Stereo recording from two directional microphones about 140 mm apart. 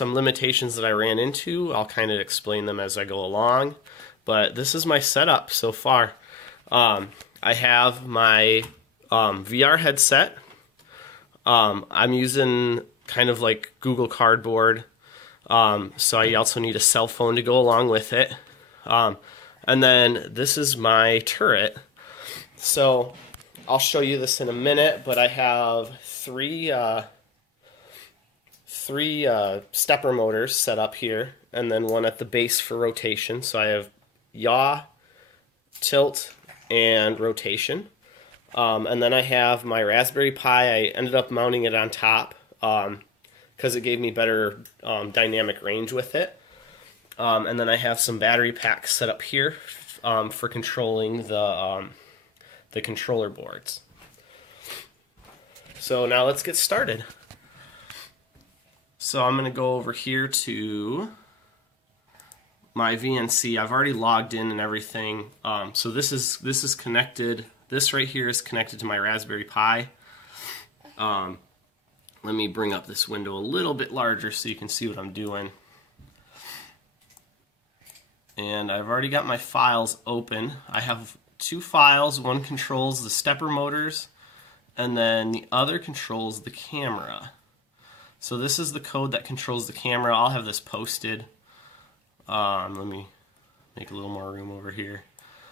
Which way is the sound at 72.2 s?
15° left (ahead or behind).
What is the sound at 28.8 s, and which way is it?
Speech, 25° left (ahead or behind).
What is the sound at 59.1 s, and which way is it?
Speech, 20° left (ahead or behind).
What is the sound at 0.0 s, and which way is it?
Speech, 20° left (ahead or behind).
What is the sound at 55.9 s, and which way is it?
Speech, 20° left (ahead or behind).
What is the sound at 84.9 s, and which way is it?
Speech, 20° left (ahead or behind).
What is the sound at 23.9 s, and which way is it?
Speech, 25° left (ahead or behind).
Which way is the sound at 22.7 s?
30° left (ahead or behind).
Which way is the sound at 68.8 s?
20° left (ahead or behind).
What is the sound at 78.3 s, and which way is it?
Speech, 20° left (ahead or behind).